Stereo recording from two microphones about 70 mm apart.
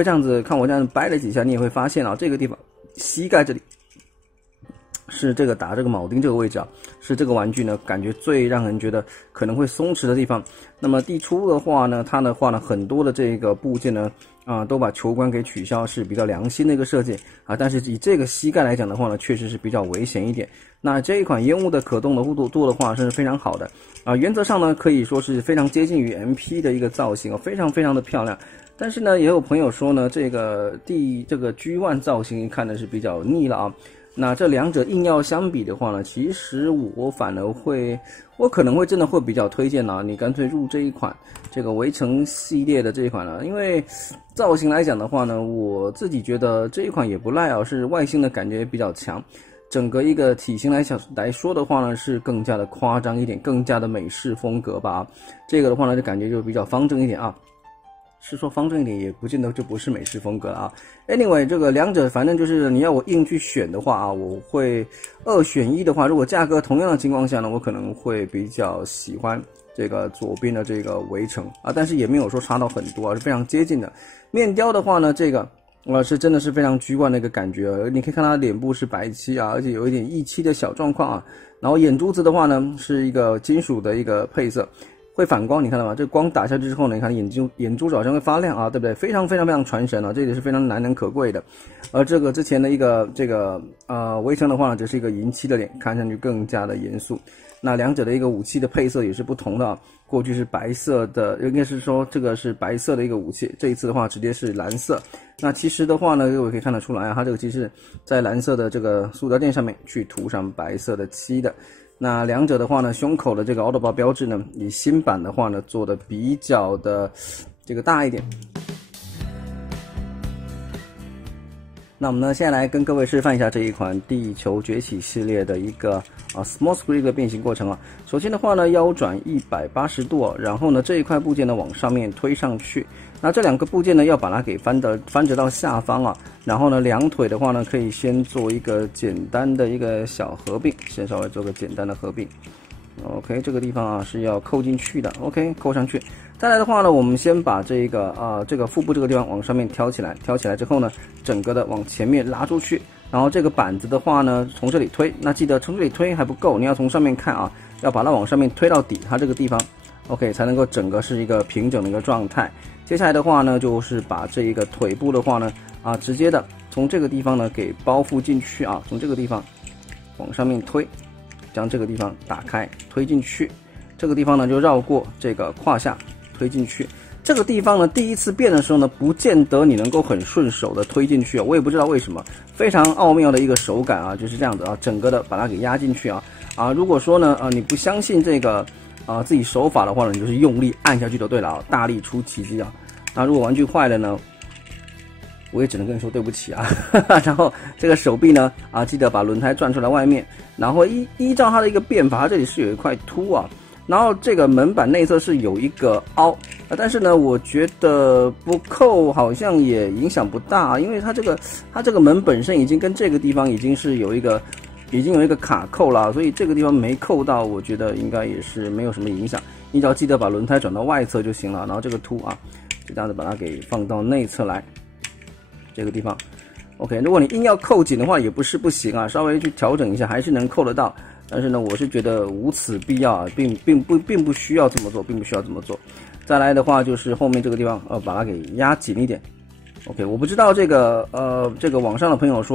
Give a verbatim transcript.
这样子看我这样掰了几下，你也会发现啊，这个地方膝盖这里是这个打这个铆钉这个位置啊，是这个玩具呢感觉最让人觉得可能会松弛的地方。那么递出的话呢，它的话呢很多的这个部件呢啊都把球关给取消，是比较良心的一个设计啊。但是以这个膝盖来讲的话呢，确实是比较危险一点。那这一款烟雾的可动的弧度度的话是非常好的啊，原则上呢可以说是非常接近于 M P 的一个造型啊，非常非常的漂亮。但是呢，也有朋友说呢，这个第这个 G 一 造型看的是比较腻了啊。那这两者硬要相比的话呢，其实我反而会，我可能会真的会比较推荐啊，你干脆入这一款这个围城系列的这一款了，因为造型来讲的话呢，我自己觉得这一款也不赖啊，是外形的感觉比较强。整个一个体型来讲来说的话呢，是更加的夸张一点，更加的美式风格吧。这个的话呢，就感觉就比较方正一点啊。是说方正一点也不见得就不是美式风格了啊。Anyway， 这个两者反正就是你要我硬去选的话啊，我会二选一的话，如果价格同样的情况下呢，我可能会比较喜欢这个左边的这个围城啊，但是也没有说差到很多啊，是非常接近的。面雕的话呢，这个呃是真的是非常G 一的一个感觉，你可以看它脸部是白漆啊，而且有一点溢漆的小状况啊。然后眼珠子的话呢，是一个金属的一个配色。会反光，你看到吗？这光打下去之后呢，你看眼珠眼珠子好像会发亮啊，对不对？非常非常非常传神啊，这也是非常难能可贵的。而这个之前的一个这个呃围城的话呢，只是一个银漆的脸，看上去更加的严肃。那两者的一个武器的配色也是不同的啊，过去是白色的，应该是说这个是白色的一个武器，这一次的话直接是蓝色。那其实的话呢，各位可以看得出来啊，它这个其实在蓝色的这个塑料垫上面去涂上白色的漆的。那两者的话呢，胸口的这个 Autobot 标志呢，以新版的话呢做的比较的这个大一点。那我们呢，现在来跟各位示范一下这一款地球崛起系列的一个啊 Small Screen 的变形过程啊。首先的话呢，腰转一百八十度啊，然后呢这一块部件呢往上面推上去。那这两个部件呢要把它给翻的翻折到下方啊，然后呢两腿的话呢可以先做一个简单的一个小合并，先稍微做个简单的合并。OK， 这个地方啊是要扣进去的 ，OK， 扣上去。再来的话呢，我们先把这个啊、呃、这个腹部这个地方往上面挑起来，挑起来之后呢，整个的往前面拉出去。然后这个板子的话呢，从这里推，那记得从这里推还不够，你要从上面看啊，要把它往上面推到底，它这个地方 ，OK 才能够整个是一个平整的一个状态。接下来的话呢，就是把这一个腿部的话呢，啊直接的从这个地方呢给包覆进去啊，从这个地方往上面推，将这个地方打开推进去，这个地方呢就绕过这个胯下推进去。这个地方呢，第一次变的时候呢，不见得你能够很顺手的推进去啊，我也不知道为什么，非常奥妙的一个手感啊，就是这样子啊，整个的把它给压进去啊啊，如果说呢啊你不相信这个啊自己手法的话呢，你就是用力按下去就对了啊，大力出奇迹啊。那如果玩具坏了呢，我也只能跟你说对不起啊。然后这个手臂呢啊，记得把轮胎转出来外面，然后依依照它的一个变法，它这里是有一块凸啊。然后这个门板内侧是有一个凹，但是呢，我觉得不扣好像也影响不大，因为它这个它这个门本身已经跟这个地方已经是有一个已经有一个卡扣了，所以这个地方没扣到，我觉得应该也是没有什么影响。你只要记得把轮胎转到外侧就行了，然后这个凸啊，就这样子把它给放到内侧来，这个地方 ，OK。如果你硬要扣紧的话，也不是不行啊，稍微去调整一下还是能扣得到。但是呢，我是觉得无此必要啊，并并不并不需要这么做，并不需要这么做。再来的话就是后面这个地方，呃，把它给压紧一点。OK， 我不知道这个呃这个网上的朋友说。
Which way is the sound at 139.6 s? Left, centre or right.
Centre.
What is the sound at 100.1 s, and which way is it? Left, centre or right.
Speech, left.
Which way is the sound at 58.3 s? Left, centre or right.
Left.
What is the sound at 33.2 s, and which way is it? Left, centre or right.
Speech, left.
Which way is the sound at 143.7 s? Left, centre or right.
Centre.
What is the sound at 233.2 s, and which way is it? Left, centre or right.
Speech, left.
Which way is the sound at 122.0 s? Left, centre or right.
Left.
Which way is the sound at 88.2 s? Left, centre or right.
Left.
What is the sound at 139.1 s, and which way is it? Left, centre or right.
Speech, left.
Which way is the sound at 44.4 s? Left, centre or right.
Left.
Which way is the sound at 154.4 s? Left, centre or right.
Left.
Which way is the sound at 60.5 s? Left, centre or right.
Left.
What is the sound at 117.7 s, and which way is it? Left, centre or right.
Speech, left.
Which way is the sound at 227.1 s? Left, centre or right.
Left.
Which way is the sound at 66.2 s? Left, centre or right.
Left.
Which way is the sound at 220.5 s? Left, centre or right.
Left.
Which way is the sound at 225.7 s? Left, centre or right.
Left.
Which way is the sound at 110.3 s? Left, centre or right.
Left.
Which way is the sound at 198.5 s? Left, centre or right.
Left.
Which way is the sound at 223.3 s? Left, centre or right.
Left.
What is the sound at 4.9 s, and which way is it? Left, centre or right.
Speech, left.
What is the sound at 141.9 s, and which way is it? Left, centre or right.
Speech, centre.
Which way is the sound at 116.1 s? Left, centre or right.
Left.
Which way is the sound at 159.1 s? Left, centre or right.
Left.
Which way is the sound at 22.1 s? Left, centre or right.
Left.